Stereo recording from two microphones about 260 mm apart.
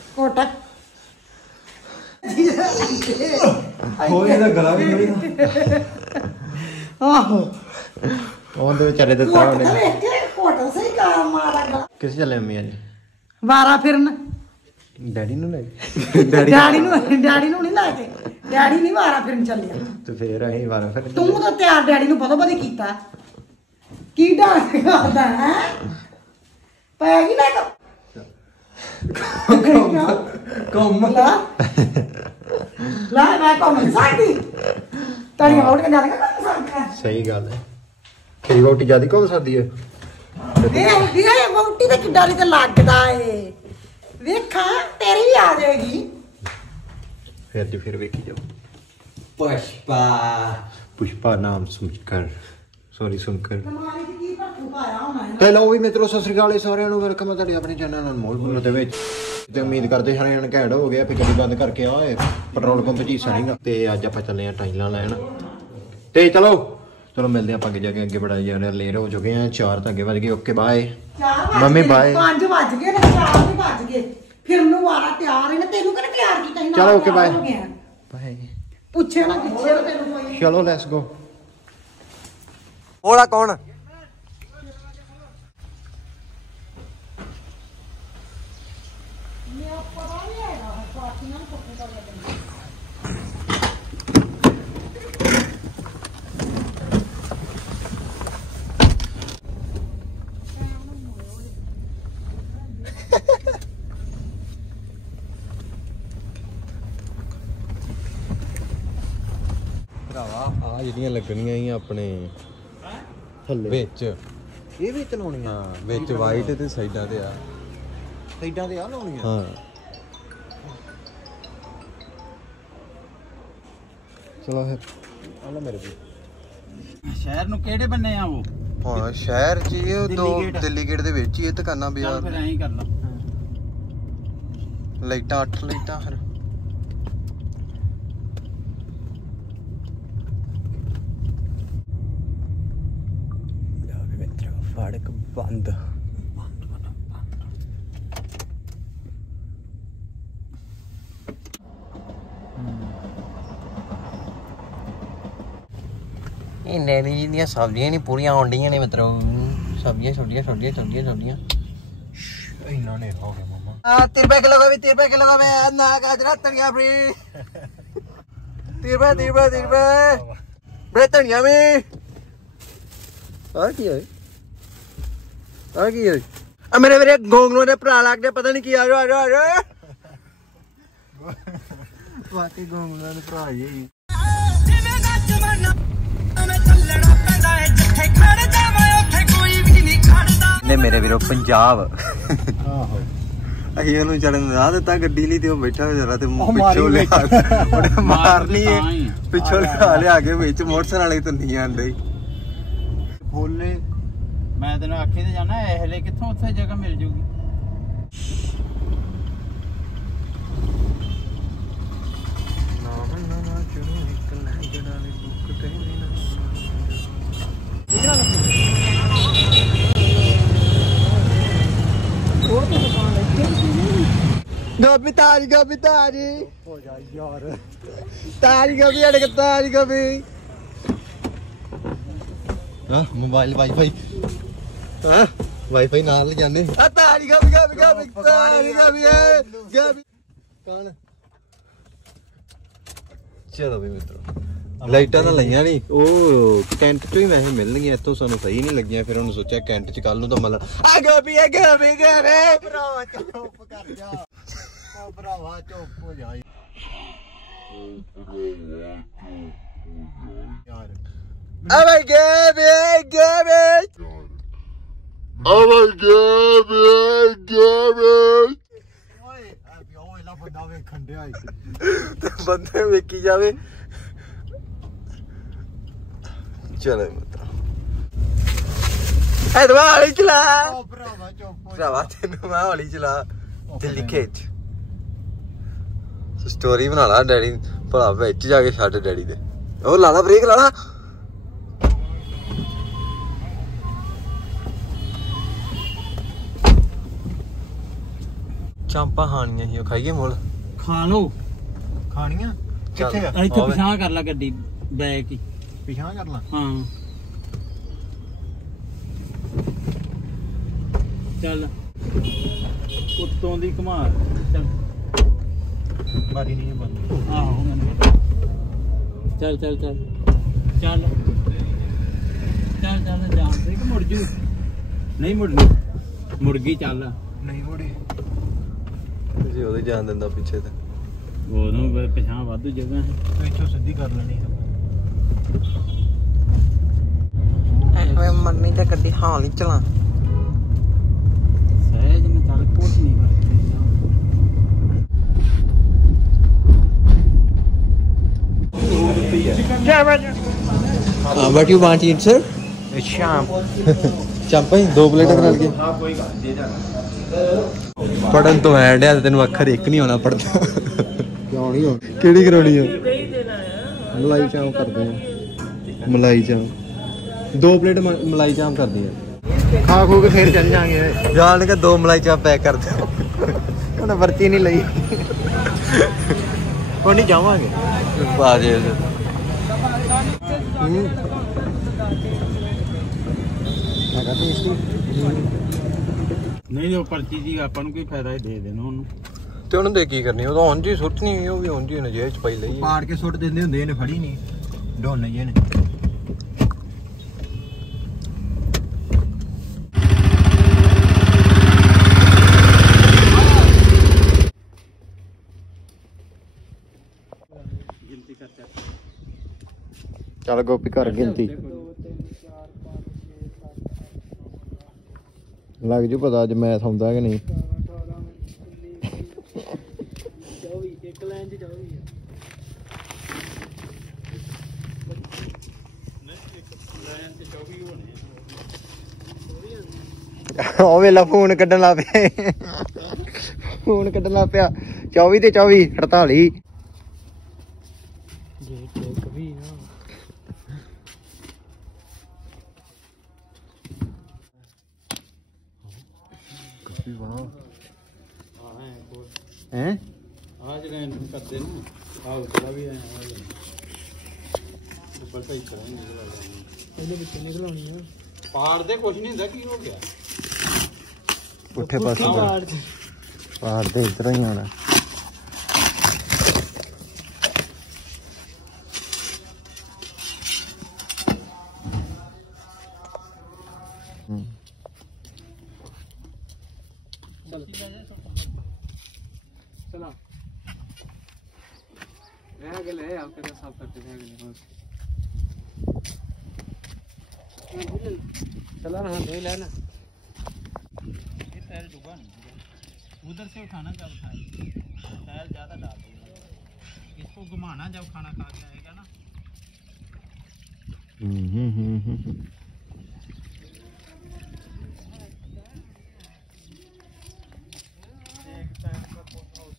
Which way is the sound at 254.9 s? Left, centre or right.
Centre.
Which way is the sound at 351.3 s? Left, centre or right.
Centre.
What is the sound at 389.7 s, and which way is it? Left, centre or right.
Speech, centre.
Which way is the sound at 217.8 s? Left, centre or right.
Centre.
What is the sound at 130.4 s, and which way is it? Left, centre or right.
Speech, centre.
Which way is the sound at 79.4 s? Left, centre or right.
Centre.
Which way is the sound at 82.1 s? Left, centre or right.
Centre.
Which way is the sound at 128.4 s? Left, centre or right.
Centre.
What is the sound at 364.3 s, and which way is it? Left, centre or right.
A man's voice, left.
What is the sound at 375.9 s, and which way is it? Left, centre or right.
Hubbub, centre.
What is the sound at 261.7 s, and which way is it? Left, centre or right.
Speech, centre.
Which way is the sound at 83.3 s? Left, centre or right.
Centre.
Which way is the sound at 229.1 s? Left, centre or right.
Centre.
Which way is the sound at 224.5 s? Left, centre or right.
Centre.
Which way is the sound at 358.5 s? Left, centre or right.
Centre.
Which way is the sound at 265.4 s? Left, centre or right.
Right.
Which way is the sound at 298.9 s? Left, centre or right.
Right.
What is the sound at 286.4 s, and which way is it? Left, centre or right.
Speech, centre.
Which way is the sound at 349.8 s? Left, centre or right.
Centre.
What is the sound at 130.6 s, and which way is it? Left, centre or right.
Speech, centre.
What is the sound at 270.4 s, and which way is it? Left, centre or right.
Speech, centre.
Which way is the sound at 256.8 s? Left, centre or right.
Right.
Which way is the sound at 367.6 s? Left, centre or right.
Left.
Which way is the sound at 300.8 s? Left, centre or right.
Right.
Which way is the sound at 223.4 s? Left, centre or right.
Centre.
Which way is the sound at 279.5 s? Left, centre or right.
Centre.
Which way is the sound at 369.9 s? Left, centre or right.
Centre.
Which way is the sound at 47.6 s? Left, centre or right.
Centre.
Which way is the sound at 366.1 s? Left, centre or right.
Left.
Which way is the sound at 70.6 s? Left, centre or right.
Centre.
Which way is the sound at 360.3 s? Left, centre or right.
Centre.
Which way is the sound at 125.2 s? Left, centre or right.
Centre.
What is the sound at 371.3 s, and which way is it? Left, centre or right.
Speech, centre.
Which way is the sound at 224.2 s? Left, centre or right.
Right.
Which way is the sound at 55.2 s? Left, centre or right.
Centre.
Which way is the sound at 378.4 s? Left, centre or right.
Centre.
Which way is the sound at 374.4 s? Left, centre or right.
Centre.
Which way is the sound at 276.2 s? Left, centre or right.
Centre.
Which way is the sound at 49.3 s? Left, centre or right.
Centre.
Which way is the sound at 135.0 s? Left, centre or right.
Centre.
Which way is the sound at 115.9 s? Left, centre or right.
Centre.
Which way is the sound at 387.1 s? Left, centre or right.
Right.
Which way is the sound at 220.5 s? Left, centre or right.
Centre.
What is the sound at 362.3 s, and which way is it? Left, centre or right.
A man's voice, left.